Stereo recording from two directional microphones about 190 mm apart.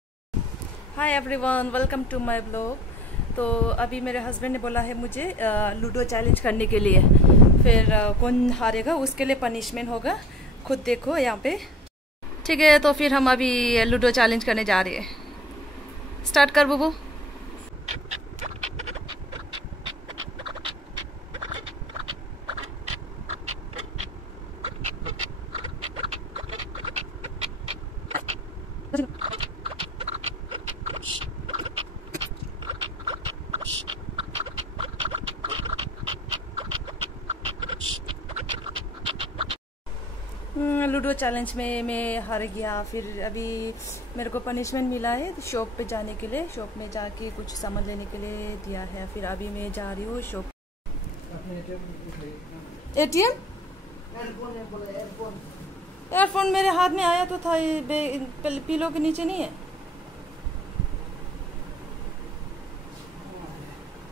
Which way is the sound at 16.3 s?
Centre (ahead or behind).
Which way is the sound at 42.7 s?
15° left (ahead or behind).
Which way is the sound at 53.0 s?
15° left (ahead or behind).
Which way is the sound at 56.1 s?
5° left (ahead or behind).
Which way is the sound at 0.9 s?
5° left (ahead or behind).